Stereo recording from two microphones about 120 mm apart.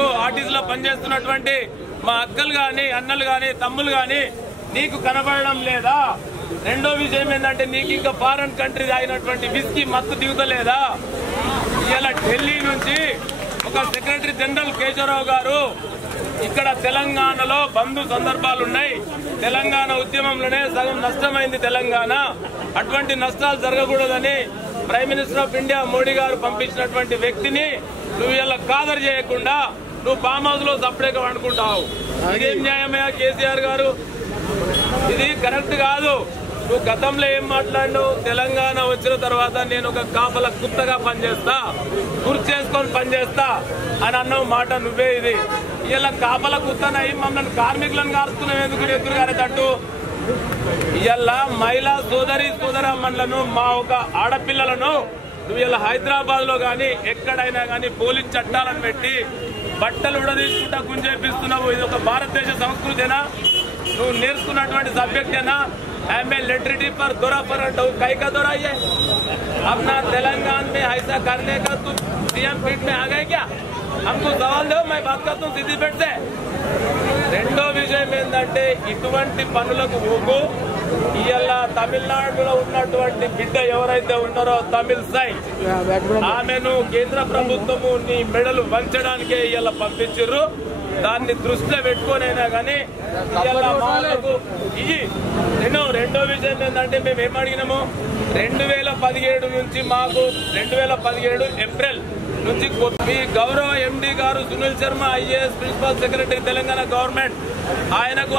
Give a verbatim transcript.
ఆర్టీసీలో పనిచేస్తున్నటువంటి మా అక్కలు గాని అన్నలు గాని తమ్ములు గాని నీకు కనబడడం లేదా? రెండో విషయం ఏంటంటే నీకు ఇంకా ఫారెన్ కంట్రీ తాగినటువంటి విస్కీ మత్తు దిగుతలేదా? ఇలా ఢిల్లీ నుంచి ఒక సెక్రటరీ జనరల్ కేశవరావు గారు ఇక్కడ తెలంగాణలో బంధు సందర్భాలు ఉన్నాయి, తెలంగాణ ఉద్యమంలోనే సగం నష్టమైంది తెలంగాణ, అటువంటి నష్టాలు జరగకూడదని prime minister of India Modi గారు పంపించినటువంటి వ్యక్తిని నువ్వు ఇలా ఖాదరు చేయకుండా నువ్వు ఫామ్ హౌస్ లో సపరేట్ గా వండుకుంటావు. ఇదేం న్యాయమయ్యా కేసీఆర్ గారు? ఇది కరెక్ట్ కాదు. నువ్వు గతంలో ఏం మాట్లాడు? తెలంగాణ వచ్చిన తర్వాత నేను ఒక కాపల కుత్తగా పనిచేస్తా, గుర్తు చేసుకొని పనిచేస్తా అని అన్నావు మాట నువ్వే. ఇది ఇలా కాపల కుత్తనై మమ్మల్ని కార్మికులను కారుస్తున్నావు ఎందుకు ఎదురు గారేటట్టు? ఇలా మహిళా సోదరి సోదరమ్మలను మా ఒక ఆడపిల్లలను నువ్వు ఇలా హైదరాబాద్ లో గాని ఎక్కడైనా గాని పోలీస్ చట్టాలను పెట్టి బట్టలు విడదీసుకుంటా గుంజేపిస్తున్నావు. ఇది ఒక భారతదేశ సంస్కృతేనా? నువ్వు నేర్చుకున్నటువంటి సబ్జెక్టేనా? एम ए लिटरेटी पर दौरा पर कई का दौरा ये अपना तेलंगाना में ऐसा करने का तू सीएम फीट में आ गए क्या? हमको सवाल दो, मैं बात करता हूँ सीधी पेट से. రెండో విషయం ఏంటంటే ఇటువంటి పనులకు ఊగు ఇవాళ తమిళనాడులో ఉన్నటువంటి బిడ్డ ఎవరైతే ఉన్నారో తమిళ సై ఆమెను కేంద్ర ప్రభుత్వము నీ మెడలు వంచడానికే ఇవాళ పంపించారు. దాన్ని దృష్టిలో పెట్టుకోనైనా కానీ ఇది నేను రెండో విషయం ఏంటంటే మేము ఏమడిగినాము, రెండు వేల పదిహేడు నుంచి మాకు రెండు వేల పదిహేడు ఏప్రిల్ నుంచి మీ గౌరవ ఎండీ గారు Sunil Sharma IAS principal secretary Telangana government ఆయనకు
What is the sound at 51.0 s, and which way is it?
Speech, centre (ahead or behind).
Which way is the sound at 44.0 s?
Centre (ahead or behind).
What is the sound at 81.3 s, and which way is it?
Speech, 10° right (ahead or behind).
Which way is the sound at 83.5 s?
5° right (ahead or behind).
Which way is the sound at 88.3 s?
10° right (ahead or behind).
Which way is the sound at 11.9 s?
5° right (ahead or behind).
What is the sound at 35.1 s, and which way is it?
Speech, 5° right (ahead or behind).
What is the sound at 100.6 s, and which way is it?
Speech, 10° right (ahead or behind).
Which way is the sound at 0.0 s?
Centre (ahead or behind).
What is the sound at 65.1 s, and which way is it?
Speech, 5° right (ahead or behind).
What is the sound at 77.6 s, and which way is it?
Speech, 10° right (ahead or behind).